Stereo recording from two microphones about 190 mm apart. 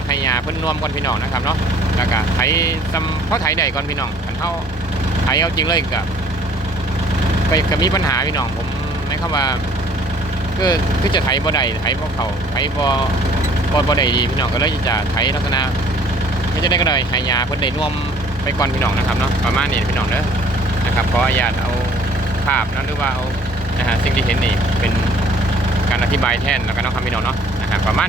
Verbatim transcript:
ให้ยาเพิ่นนวมก่อนพี่น้องนะครับเนาะแล้วก็ไถซ้ำเพราะไถได้ก่อนพี่น้องคันเฮาไถเอาจริงเลยก็ก็มีปัญหาพี่น้องผมไม่คำว่าคือคือจะไถบ่ได้ไถบ่เข้าไถบ่บ่บ่ได้ดีพี่น้องก็เลยจะไถลักษณะไม่จะได้ก็เลยให้ยาเพิ่นได้นวมไปก่อนพี่น้องนะครับเนาะประมาณนี้พี่น้องเด้อนะครับขออนุญาตเอาภาพนั้นหรือว่าเอานะฮะสิ่งที่เห็นนี่เป็นการอธิบายแทนแล้วก็น้องคำพี่น้องเนาะนะครับประมาณ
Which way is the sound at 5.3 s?
20° left (ahead or behind).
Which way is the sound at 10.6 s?
20° left (ahead or behind).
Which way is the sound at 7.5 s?
20° left (ahead or behind).